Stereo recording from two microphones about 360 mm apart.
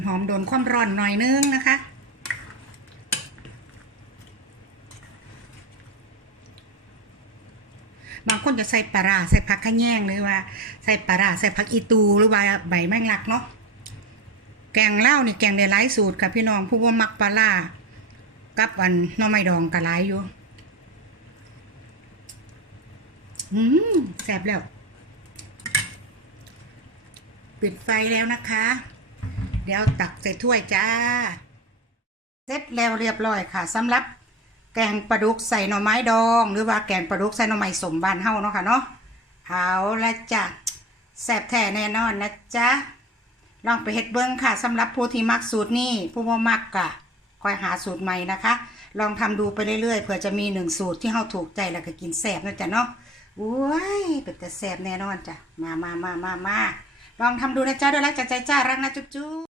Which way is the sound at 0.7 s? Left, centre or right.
Right.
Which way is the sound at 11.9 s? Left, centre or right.
Right.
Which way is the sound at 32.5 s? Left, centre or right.
Centre.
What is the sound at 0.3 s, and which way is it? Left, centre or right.
A woman's voice, right.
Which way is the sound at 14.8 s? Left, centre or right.
Right.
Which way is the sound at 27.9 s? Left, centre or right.
Right.